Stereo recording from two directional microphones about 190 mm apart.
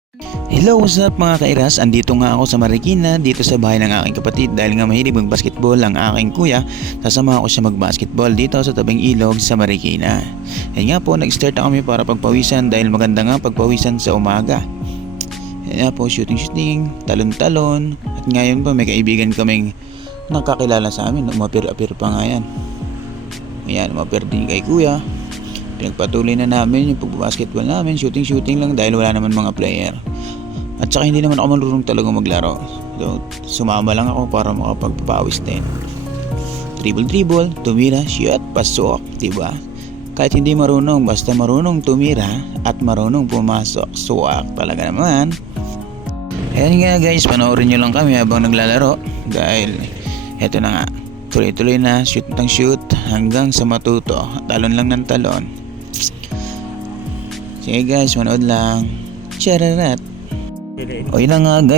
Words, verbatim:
Hello, what's up mga kairas? Andito nga ako sa Marikina, dito sa bahay ng aking kapatid. Dahil nga mahilig mag-basketball ang aking kuya, sasama ko siya mag-basketball dito sa tabing ilog sa Marikina. Yan nga po, nag-start na kami para pagpawisan dahil maganda nga pagpawisan sa umaga. Yan nga po, shooting-shooting, talon-talon. At ngayon po may kaibigan kaming nakakilala sa amin, umapir-apir pa nga yan. Ayan, umapir din kay kuya. Pinagpatuloy na namin yung pag-basketball namin, shooting-shooting lang dahil wala naman mga player. At saka hindi naman ako marunong talaga maglaro. So, sumama lang ako para makapagpapawis din. Dribble-dribble, tumira, shoot, pasok, diba? Kahit hindi marunong, basta marunong tumira at marunong pumasok, suwak talaga naman. Ayan nga guys, panoorin nyo lang kami habang naglalaro. Dahil, eto na nga, tuloy-tuloy na, shoot ng shoot hanggang sa matuto. Talon lang ng talon. Sige guys, manood lang. Chararat. O yun na nga guys.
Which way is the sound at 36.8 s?
35° right (ahead or behind).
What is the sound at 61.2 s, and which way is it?
Speech, 65° right (ahead or behind).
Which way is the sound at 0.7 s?
50° right (ahead or behind).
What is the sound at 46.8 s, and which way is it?
Speech, 55° right (ahead or behind).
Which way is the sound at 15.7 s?
40° right (ahead or behind).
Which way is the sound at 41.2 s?
40° right (ahead or behind).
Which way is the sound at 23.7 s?
35° right (ahead or behind).